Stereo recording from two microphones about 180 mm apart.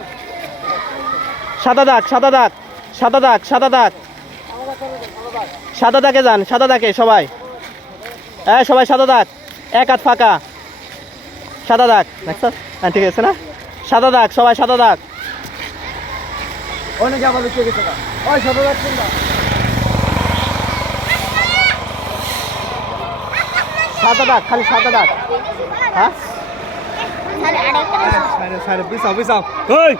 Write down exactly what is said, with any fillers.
সাদা দাগ সাদা দাগ সাদা দাগ সাদা দাগ সাদা দাগে যান, সাদা দাগে সবাই, হ্যাঁ সবাই সাদা দাগ, এক হাত ফাঁকা, সাদা দাগ, হ্যাঁ ঠিক আছে না, সাদা দাগ সবাই সাদা দাগ। অনেকে আবার লুকিয়ে গেছে না, ওই সাদা দাগ কোনটা? সাদা দাগ, খালি সাদা দাগ। হ্যাঁ সাড়ে পিছাও পিছাও, ওই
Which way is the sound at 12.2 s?
10° right (ahead or behind).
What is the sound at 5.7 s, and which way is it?
Speech, 15° left (ahead or behind).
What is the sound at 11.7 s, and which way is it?
Speech, 15° left (ahead or behind).